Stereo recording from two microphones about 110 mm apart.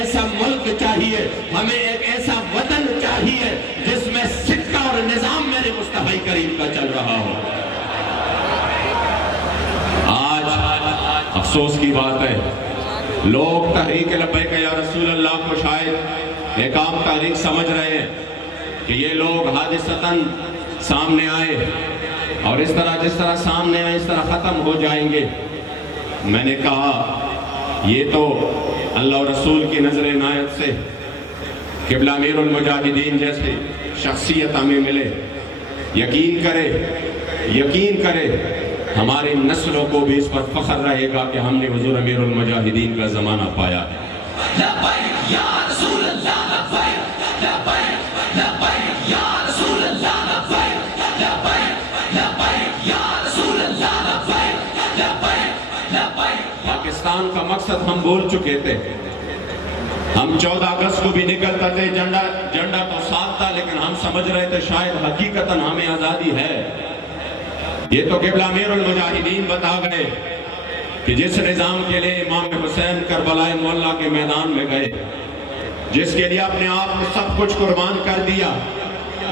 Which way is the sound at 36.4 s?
20° right (ahead or behind).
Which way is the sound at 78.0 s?
25° right (ahead or behind).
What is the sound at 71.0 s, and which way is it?
Speech, 25° right (ahead or behind).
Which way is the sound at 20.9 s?
25° right (ahead or behind).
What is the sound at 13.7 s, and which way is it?
Speech, 25° right (ahead or behind).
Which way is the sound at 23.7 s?
25° right (ahead or behind).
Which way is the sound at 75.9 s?
25° right (ahead or behind).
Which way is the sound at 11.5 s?
30° right (ahead or behind).